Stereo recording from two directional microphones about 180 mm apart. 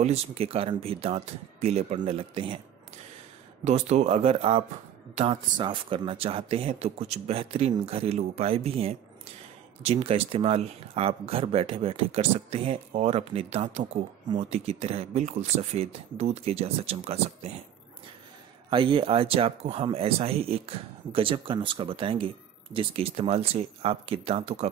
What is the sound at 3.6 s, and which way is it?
Speech, 40° right (ahead or behind).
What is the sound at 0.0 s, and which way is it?
Speech, 35° right (ahead or behind).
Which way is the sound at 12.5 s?
35° right (ahead or behind).